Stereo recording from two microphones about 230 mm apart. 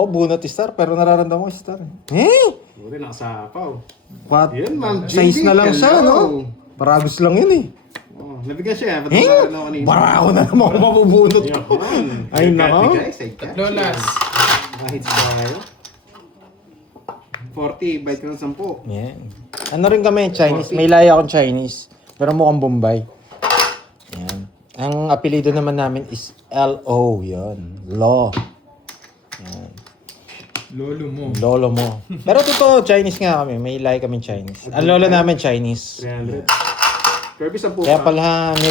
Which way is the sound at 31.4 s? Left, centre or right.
Centre.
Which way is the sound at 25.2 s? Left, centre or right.
Centre.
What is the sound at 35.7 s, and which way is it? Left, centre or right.
Speech, right.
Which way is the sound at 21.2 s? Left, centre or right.
Centre.